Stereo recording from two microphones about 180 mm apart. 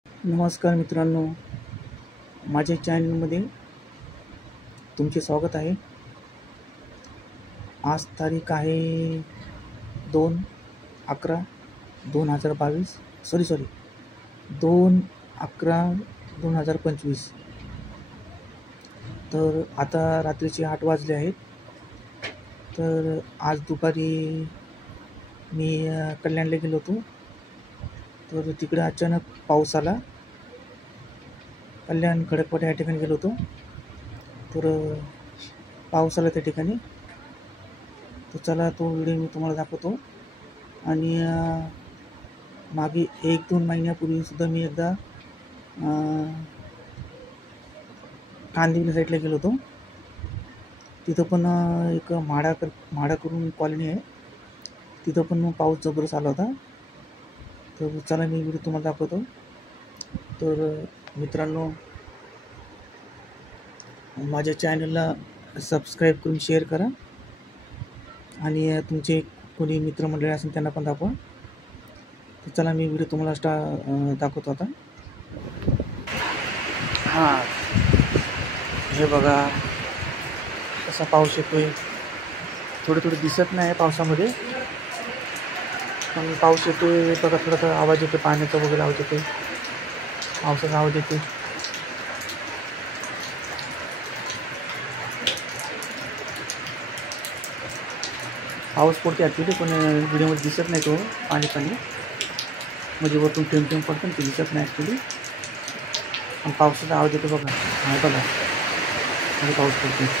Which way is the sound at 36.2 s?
15° left (ahead or behind).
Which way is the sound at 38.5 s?
15° left (ahead or behind).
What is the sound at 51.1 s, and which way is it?
Speech, 15° left (ahead or behind).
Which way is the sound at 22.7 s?
15° left (ahead or behind).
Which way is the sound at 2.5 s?
15° left (ahead or behind).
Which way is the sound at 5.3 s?
15° left (ahead or behind).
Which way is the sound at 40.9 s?
15° left (ahead or behind).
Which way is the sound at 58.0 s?
15° left (ahead or behind).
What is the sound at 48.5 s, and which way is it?
Speech, 15° left (ahead or behind).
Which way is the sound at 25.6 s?
15° left (ahead or behind).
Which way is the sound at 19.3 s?
15° left (ahead or behind).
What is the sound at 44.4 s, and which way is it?
Speech, 15° left (ahead or behind).